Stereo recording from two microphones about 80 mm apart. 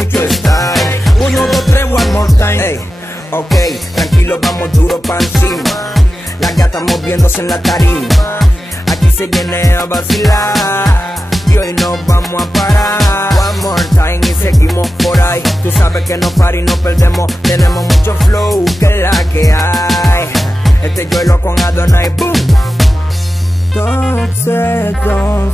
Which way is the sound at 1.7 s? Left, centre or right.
Left.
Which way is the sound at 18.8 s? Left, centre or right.
Left.